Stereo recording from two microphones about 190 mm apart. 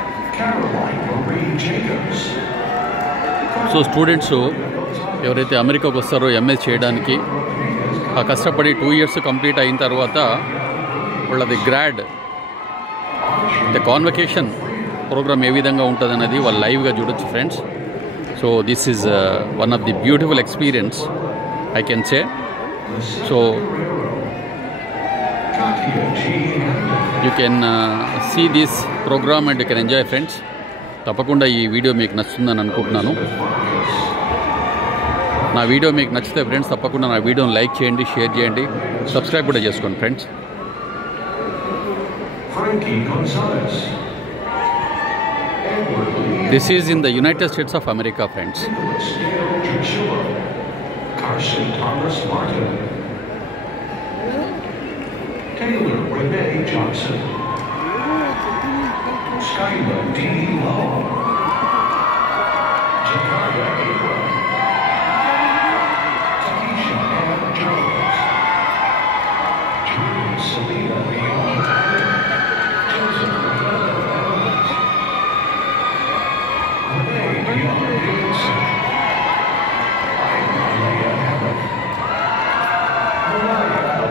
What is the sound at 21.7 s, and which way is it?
Speech, 25° right (ahead or behind).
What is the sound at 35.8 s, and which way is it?
Speech, 25° right (ahead or behind).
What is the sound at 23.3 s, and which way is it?
Speech, 30° right (ahead or behind).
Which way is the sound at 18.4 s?
30° right (ahead or behind).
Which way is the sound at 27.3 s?
30° right (ahead or behind).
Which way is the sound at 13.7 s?
30° right (ahead or behind).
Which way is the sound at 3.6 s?
35° right (ahead or behind).